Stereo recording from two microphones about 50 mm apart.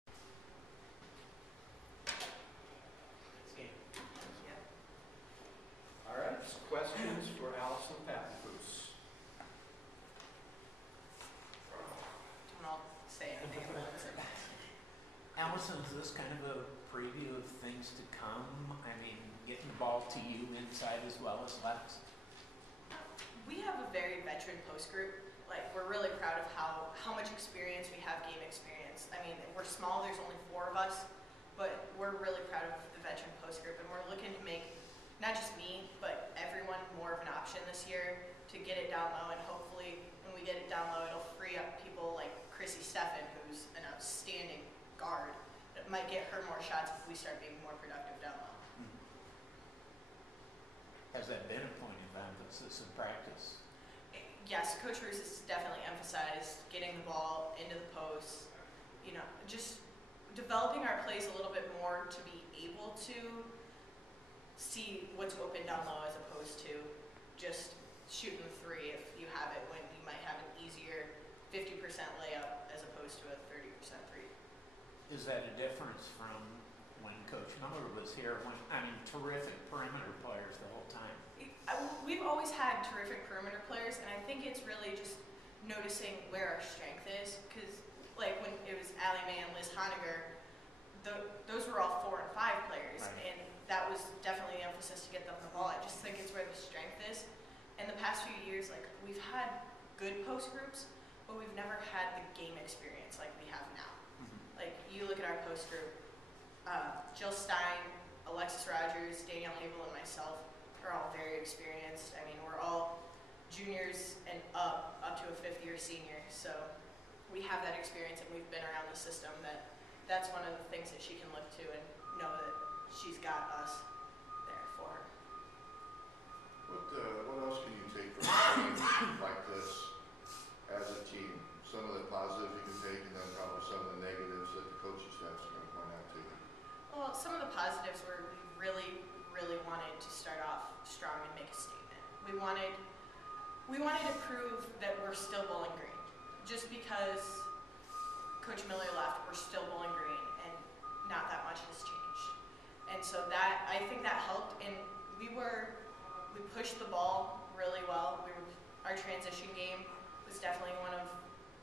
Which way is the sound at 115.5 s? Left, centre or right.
Centre.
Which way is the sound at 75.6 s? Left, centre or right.
Left.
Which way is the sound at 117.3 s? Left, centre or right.
Centre.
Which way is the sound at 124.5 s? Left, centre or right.
Centre.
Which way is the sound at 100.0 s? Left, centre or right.
Centre.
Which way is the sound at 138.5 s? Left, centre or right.
Centre.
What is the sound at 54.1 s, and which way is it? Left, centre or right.
A woman's voice, centre.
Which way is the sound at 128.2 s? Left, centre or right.
Left.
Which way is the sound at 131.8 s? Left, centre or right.
Centre.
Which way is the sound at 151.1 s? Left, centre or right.
Centre.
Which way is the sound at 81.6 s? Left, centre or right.
Centre.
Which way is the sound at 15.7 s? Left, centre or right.
Left.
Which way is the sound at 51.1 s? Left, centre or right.
Left.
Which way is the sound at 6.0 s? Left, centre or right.
Centre.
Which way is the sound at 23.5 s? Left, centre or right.
Centre.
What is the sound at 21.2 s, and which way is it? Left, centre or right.
Speech, left.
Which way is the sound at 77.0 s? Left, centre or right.
Left.